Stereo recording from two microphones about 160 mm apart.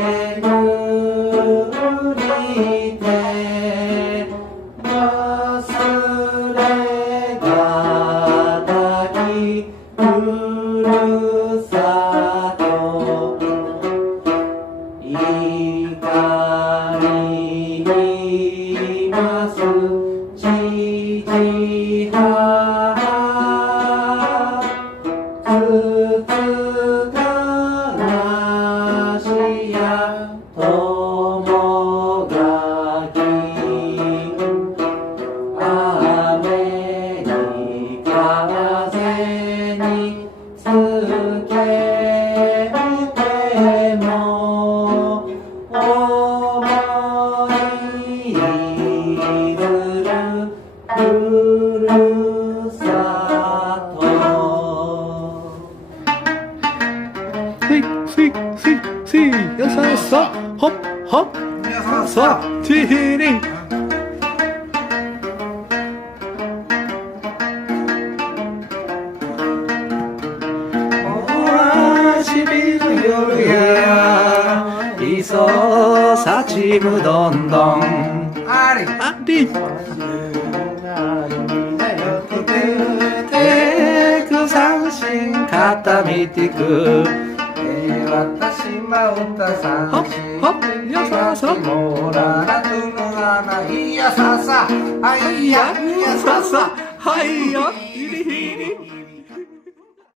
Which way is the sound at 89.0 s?
20° left (ahead or behind).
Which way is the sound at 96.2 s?
5° left (ahead or behind).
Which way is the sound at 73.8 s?
Centre (ahead or behind).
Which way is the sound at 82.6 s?
20° right (ahead or behind).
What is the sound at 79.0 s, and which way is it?
Music, centre (ahead or behind).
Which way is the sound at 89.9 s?
Centre (ahead or behind).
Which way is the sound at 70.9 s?
5° right (ahead or behind).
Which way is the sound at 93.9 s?
15° left (ahead or behind).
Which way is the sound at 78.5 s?
20° left (ahead or behind).